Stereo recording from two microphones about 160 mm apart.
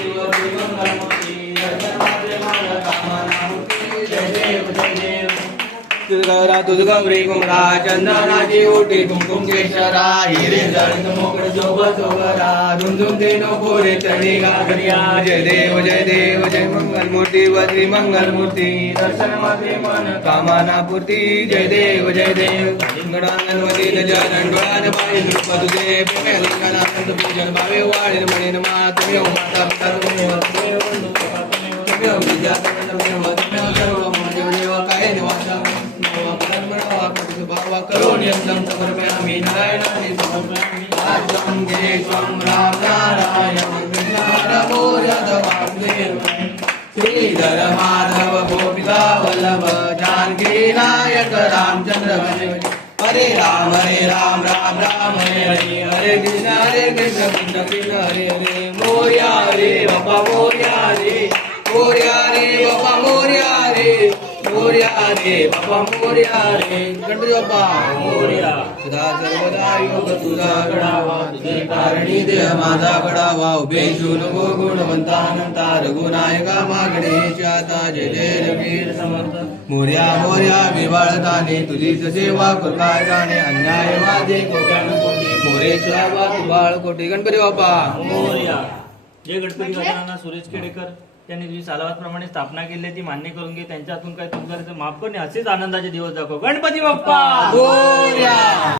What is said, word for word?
गौरी कुमरा चंदनाची OT कुमकुम केशरा हिरे जळत मोकळ शोभ सोबरा झुंझुम तेनो पोरे तणी घागरिया जय देव जय देव जय मंगल मूर्ती वज्री मंगल मूर्ती दर्शन मात्रे मन कामना पूर्ती जय देव जय देव गणांगणवती जन डोळ्यात पाहिजे रूप तुझे प्रेमे गंगानाथ पूजन भावे वाळीन म्हणेन मा तुम्ही माता पिता तुम्ही तुम्ही विद्या तुम्ही तुम्ही सर्व म्हणजे देव काय निवासा करो नियम समर्पयामि नारायणाय समर्पयामि आजं गे त्वं राम नारायण नमो यदवाग्देव श्रीधर माधव गोपिका वल्लभ जानकी नायक रामचंद्र हरे राम हरे राम राम राम हरे हरे हरे कृष्ण हरे कृष्ण कृष्ण कृष्ण हरे हरे मोरया रे बाबा मोरया रे मोरया रे बाबा मोरया रे मोरया रे बाबा मोरया रे गणपती बाप्पा मोरया सदा सर्वदा योग तुझा घडावा तुझे कारणी देह माझा घडावा उभे शून्य गुणवंता अनंता रघुनायका मागणे आता जय जय रघुवीर समर्थ मोरया मोरया विवाळताने तुझीच सेवा कृपाय गाणे अन्याय माझे कोट्यान कोटी मोरे श्रावा तू बाळ कोटी गणपती बाप्पा मोरया. जय गणपती गजानना सुरेश केडेकर त्यांनी जी सालावादप्रमाणे स्थापना केली ती मान्य करून घे त्यांच्या हातून काय तुमचं माफ करणे असेच आनंदाचे दिवस दाखव गणपती बाप्पा मोरया.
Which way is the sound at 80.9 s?
30° left (ahead or behind).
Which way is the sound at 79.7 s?
55° left (ahead or behind).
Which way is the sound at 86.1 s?
80° left.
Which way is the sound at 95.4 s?
20° left (ahead or behind).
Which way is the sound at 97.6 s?
55° left (ahead or behind).